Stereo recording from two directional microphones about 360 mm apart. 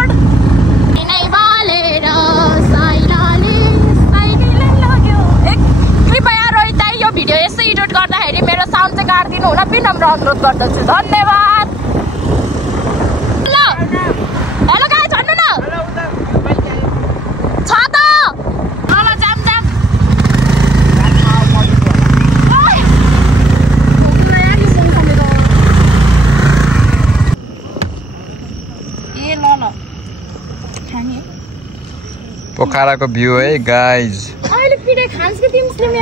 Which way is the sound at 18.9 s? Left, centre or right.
Centre.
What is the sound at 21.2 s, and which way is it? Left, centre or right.
Vehicle, right.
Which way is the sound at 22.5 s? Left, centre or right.
Right.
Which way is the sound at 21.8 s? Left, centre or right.
Centre.